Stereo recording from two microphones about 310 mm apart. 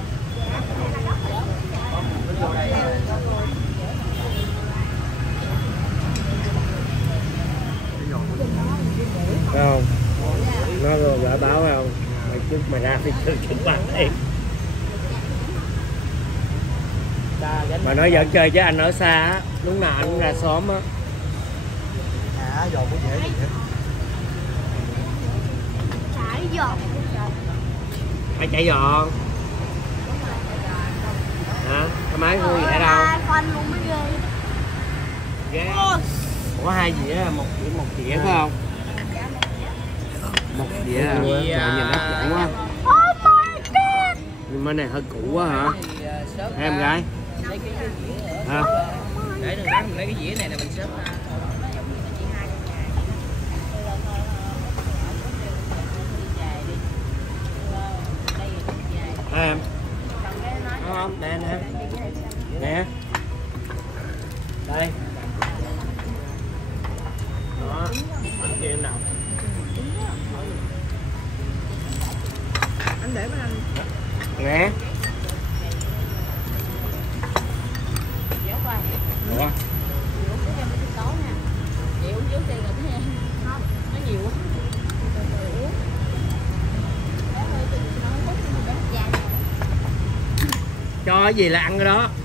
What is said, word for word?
Thấy không? Nó rồi đã báo phải không? Mày trước mày ra thì trước mặt em. Mà nói giỡn chơi chứ anh ở xa á, lúc nào anh cũng ra xóm á. À, giò cũng dễ gì hết. Chạy giò. Phải chạy giò. Hả? Cái máy vui vậy đâu? Con luôn mới ghê. Ghê. Ủa hai dĩa là một dĩa một dĩa phải không? Một dĩa là nhìn hấp dẫn quá. Oh my god. Nhưng mà này hơi cũ quá hả? Hai em gái. À. Để đừng đánh, mình lấy cái dĩa này là mình xếp ra. Hai em. Đúng không? Nè nè. Nè. Đây. Đó. Kia nào. Anh để bên anh. Nè. Ủa? Cho cái gì là ăn cái đó.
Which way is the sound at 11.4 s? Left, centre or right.
Left.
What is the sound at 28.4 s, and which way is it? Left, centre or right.
Speech, left.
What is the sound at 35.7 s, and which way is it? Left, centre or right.
Speech, centre.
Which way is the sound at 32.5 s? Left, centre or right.
Centre.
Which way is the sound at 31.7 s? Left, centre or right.
Centre.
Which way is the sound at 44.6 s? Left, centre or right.
Centre.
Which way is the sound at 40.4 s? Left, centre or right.
Centre.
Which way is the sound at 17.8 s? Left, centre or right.
Left.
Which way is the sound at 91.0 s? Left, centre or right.
Left.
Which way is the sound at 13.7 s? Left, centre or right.
Left.